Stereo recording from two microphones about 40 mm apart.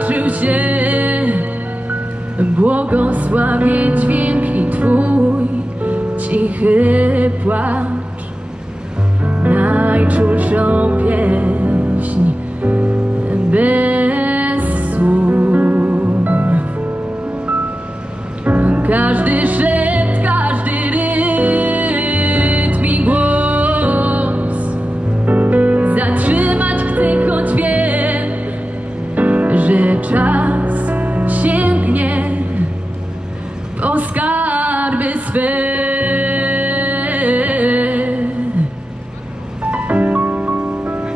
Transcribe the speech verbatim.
się, błogosławię dźwięki Twój, cichy płacz, najczulszą pieśń bez słów. Każdy szept, każdy rytm i głos zatrzymać chcę, choć wiem, że czas sięgnie po skarby swe.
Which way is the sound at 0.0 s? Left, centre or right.
Right.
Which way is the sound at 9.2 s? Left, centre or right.
Right.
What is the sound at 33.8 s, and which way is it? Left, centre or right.
Female singing, right.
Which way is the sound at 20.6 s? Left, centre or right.
Right.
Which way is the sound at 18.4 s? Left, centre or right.
Right.